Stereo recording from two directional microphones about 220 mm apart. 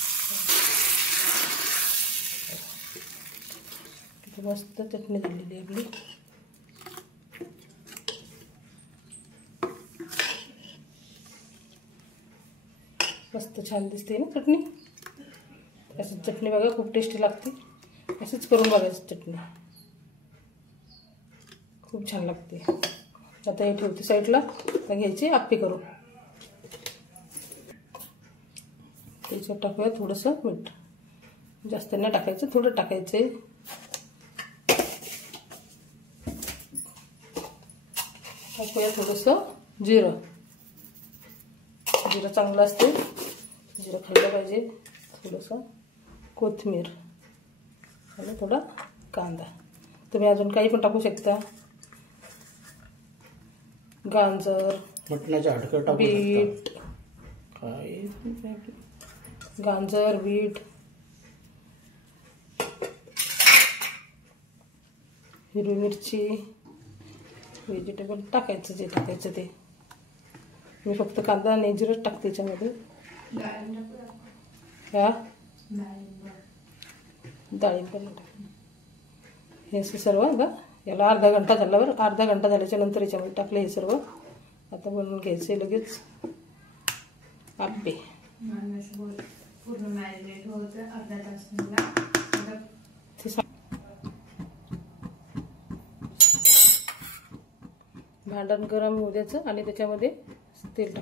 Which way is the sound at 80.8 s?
35° left (ahead or behind).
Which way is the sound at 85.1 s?
35° left (ahead or behind).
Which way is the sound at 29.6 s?
40° left (ahead or behind).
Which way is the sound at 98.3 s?
40° left (ahead or behind).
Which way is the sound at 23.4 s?
40° left (ahead or behind).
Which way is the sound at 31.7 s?
35° left (ahead or behind).